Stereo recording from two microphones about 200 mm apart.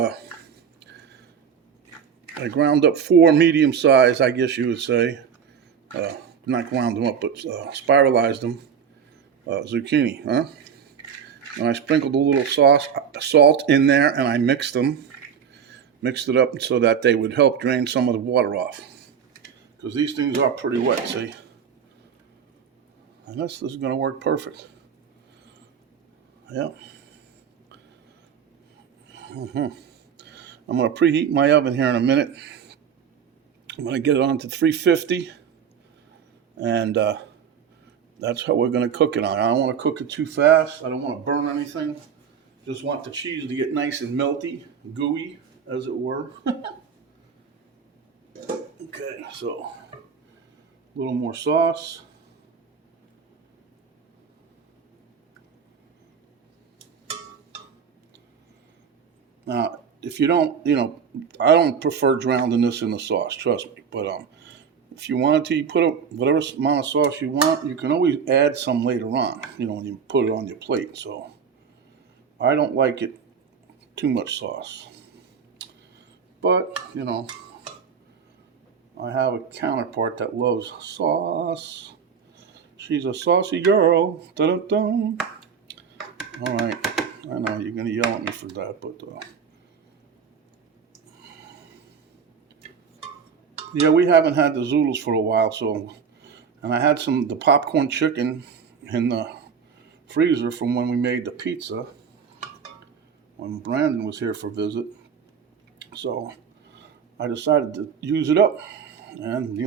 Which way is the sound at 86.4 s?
55° right (ahead or behind).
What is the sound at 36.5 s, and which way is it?
Speech, 60° right (ahead or behind).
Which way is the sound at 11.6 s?
55° right (ahead or behind).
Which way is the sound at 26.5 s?
55° right (ahead or behind).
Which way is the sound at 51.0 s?
55° right (ahead or behind).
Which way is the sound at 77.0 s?
55° right (ahead or behind).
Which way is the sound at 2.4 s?
55° right (ahead or behind).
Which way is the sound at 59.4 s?
55° right (ahead or behind).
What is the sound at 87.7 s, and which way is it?
Speech, 60° right (ahead or behind).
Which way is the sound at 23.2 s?
55° right (ahead or behind).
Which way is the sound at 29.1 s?
55° right (ahead or behind).